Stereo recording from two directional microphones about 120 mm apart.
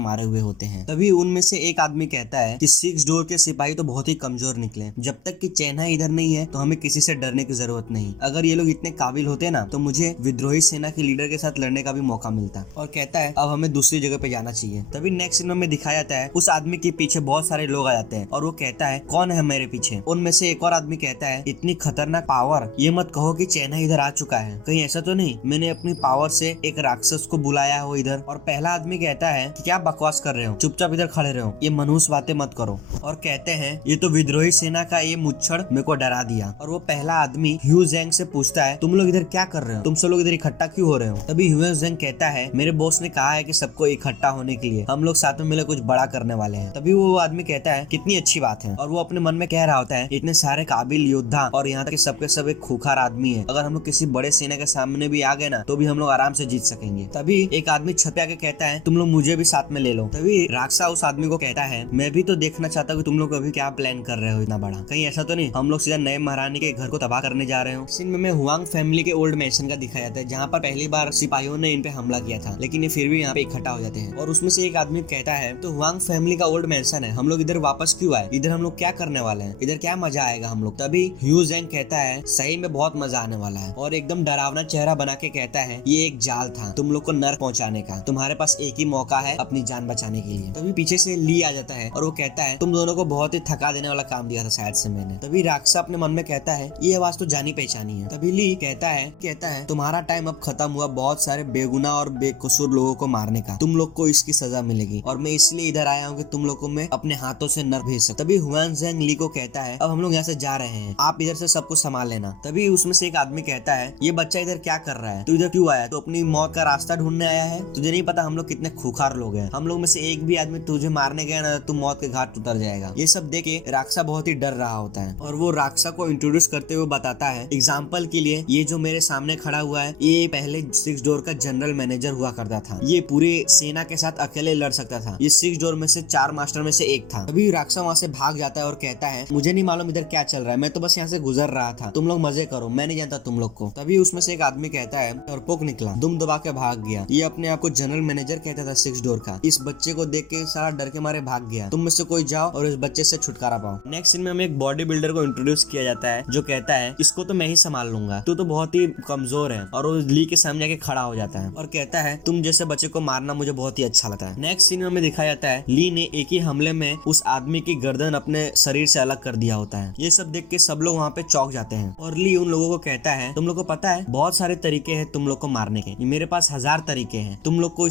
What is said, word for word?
मारे हुए होते हैं। तभी उनमें से एक आदमी कहता है कि सिक्स डोर के सिपाही तो बहुत ही कमजोर निकले, जब तक कि चेन्हा इधर नहीं है तो हमें किसी से डरने की जरूरत नहीं। अगर ये लोग इतने काबिल होते ना तो मुझे विद्रोही सेना के लीडर के साथ लड़ने का भी मौका मिलता। और कहता है अब हमें दूसरी जगह पे जाना चाहिए। तभी नेक्स्ट सीन में दिखाया जाता है उस आदमी के पीछे बहुत सारे लोग आ जाते हैं और वो कहता है कौन है मेरे पीछे। उनमें से एक और आदमी कहता है इतनी खतरनाक पावर, ये मत कहो कि चेन्हा इधर आ चुका है, कहीं ऐसा तो नहीं मैंने अपनी पावर से एक राक्षस को बुलाया हो इधर। और पहला आदमी कहता है कि क्या बकवास कर रहे हो, चुपचाप इधर खड़े रहो, ये मनुष्य बातें मत करो। और कहते हैं ये तो विद्रोही सेना का ये मुच्छड़ मेरे को डरा दिया। और वो पहला आदमी ह्यू ज़ेंग से पूछता है तुम लोग इधर क्या कर रहे हो, तुम सब लोग इधर इकट्ठा क्यों हो रहे हो। तभी ह्यू ज़ेंग कहता है मेरे बॉस ने कहा है कि सबको इकट्ठा होने के लिए, हम लोग साथ में मिलकर कुछ बड़ा करने वाले हैं। तभी वो आदमी कहता है कितनी अच्छी बात है। और वो अपने मन में कह रहा होता है इतने सारे काबिल योद्धा और यहाँ तक सबके सब एक खूंखार आदमी है, अगर हम लोग किसी बड़े सेना के सामने भी आ गए ना तो भी हम लोग आराम से जीत सकेंगे। तभी एक आदमी छत पे आके कहता है तुम लोग मुझे भी साथ में ले लो। तभी राक्षा उस आदमी को कहता है मैं भी तो देखना चाहता हूँ तुम लोग अभी क्या प्लान कर रहे हो इतना बड़ा, कहीं ऐसा तो नहीं हम लोग सीधा नए महारानी के घर को तबाह करने जा रहे हो। सीन में हुआंग फैमिली के ओल्ड मैंशन का दिखाया जाता है जहाँ पर पहली बार सिपाहियों ने इन पे हमला किया था, लेकिन ये फिर भी यहाँ पे इकट्ठा हो जाते हैं। और उसमें से एक आदमी कहता है तो हुआंग फैमिली का ओल्ड मैंशन है, हम लोग इधर वापस क्यों आए, इधर हम लोग क्या करने वाले हैं, इधर क्या मजा आएगा हम लोग। तभी ह्यू ज़ेंग कहता है सही में बहुत मजा आने वाला है और एकदम डरावना चेहरा बना के कहता है ये एक जाल था तुम लोग को नर्क पहुंचाने का, तुम्हारे पास एक ही मौका है अपनी जान बचाने के लिए। तभी पीछे से ली आ जाता है और वो कहता है तुम दोनों को बहुत ही थका देने वाला काम दिया था शायद से मैंने। तभी राक्षा अपने मन में कहता है ये आवाज तो जानी पहचानी है। तभी ली कहता है कहता है तुम्हारा टाइम अब खत्म हुआ बहुत सारे बेगुनाह और बेकसूर लोगों को मारने का, तुम लोग को इसकी सजा मिलेगी और मैं इसलिए इधर आया हूँ कि तुम लोग को मैं अपने हाथों से नर्क भेज सकूं। तभी हुआन ज़ेंग ली को कहता है अब हम लोग यहाँ से जा रहे हैं, आप इधर से सबको संभाल लेना। तभी उसमें से एक आदमी कहता है ये बच्चा इधर क्या कर रहा है, तू इधर क्यों आया, तो अपनी मौत का रास्ता ढूंढने आया है, तुझे नहीं पता हम लोग कितने खूंखार लोग हैं, हम लोग में से एक भी आदमी तुझे मारने गया ना तू मौत के घाट उतर जाएगा। ये सब देख के राक्षा बहुत ही डर रहा होता है और वो राक्षा को इंट्रोड्यूस करते हुए बताता है एग्जाम्पल के लिए ये जो मेरे सामने खड़ा हुआ है ये पहले सिक्स डोर का जनरल मैनेजर हुआ करता था, ये पूरे सेना के साथ अकेले लड़ सकता था, ये सिक्स डोर में से चार मास्टर में से एक था। अभी राक्षा वहाँ से भाग जाता है और कहता है मुझे नहीं मालूम इधर क्या चल रहा है, मैं तो बस यहाँ से गुजर रहा था, तुम लोग मजे करो, मैं नहीं जानता तुम लोग को। तभी उसमें से एक आदमी कहता है डरपोक निकला, दुम दबा के भाग गया, ये अपने आप को जनरल मैनेजर कहता था सिक्स डोर का, इस बच्चे को देख के सारा डर के मारे भाग गया, तुम में से कोई जाओ और इस बच्चे से छुटकारा पाओ। नेक्स्ट सीन में हमें एक बॉडी बिल्डर को इंट्रोड्यूस किया जाता है जो कहता है इसको तो मैं ही संभाल लूंगा, तू तो बहुत ही कमजोर है। और वो ली के सामने जाके खड़ा हो जाता है और कहता है तुम जैसे बच्चे को मारना मुझे बहुत ही अच्छा लगता है। नेक्स्ट सीन में हमें दिखाया जाता है ली ने एक ही हमले में उस आदमी की गर्दन अपने शरीर से अलग कर दिया होता है। ये सब देख के सब लोग वहाँ पे चौंक जाते हैं और ली उन लोगों को कहता है तुम लोग को पता है बहुत सारे तरीके हैं तुम लोग को मारने के, मेरे पास हजार तरीके हैं, तुम लोग को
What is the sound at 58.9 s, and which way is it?
Speech, 15° left (ahead or behind).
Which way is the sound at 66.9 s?
25° left (ahead or behind).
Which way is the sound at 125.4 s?
20° left (ahead or behind).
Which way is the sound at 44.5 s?
25° left (ahead or behind).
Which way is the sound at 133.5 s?
25° left (ahead or behind).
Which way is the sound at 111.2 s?
30° left (ahead or behind).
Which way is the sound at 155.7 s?
15° left (ahead or behind).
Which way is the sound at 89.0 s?
35° left (ahead or behind).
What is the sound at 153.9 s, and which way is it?
Speech, 15° left (ahead or behind).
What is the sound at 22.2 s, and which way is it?
A man's voice, 25° left (ahead or behind).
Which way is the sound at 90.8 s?
35° left (ahead or behind).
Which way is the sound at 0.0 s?
40° left (ahead or behind).